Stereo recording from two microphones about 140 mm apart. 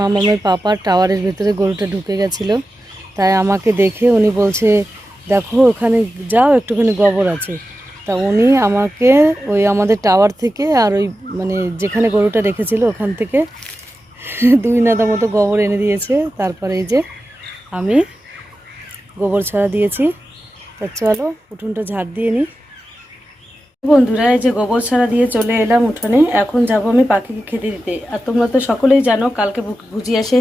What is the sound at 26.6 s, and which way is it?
A woman's voice, 10° right (ahead or behind).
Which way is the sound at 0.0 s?
30° right (ahead or behind).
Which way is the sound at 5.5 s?
5° right (ahead or behind).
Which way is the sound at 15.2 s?
20° right (ahead or behind).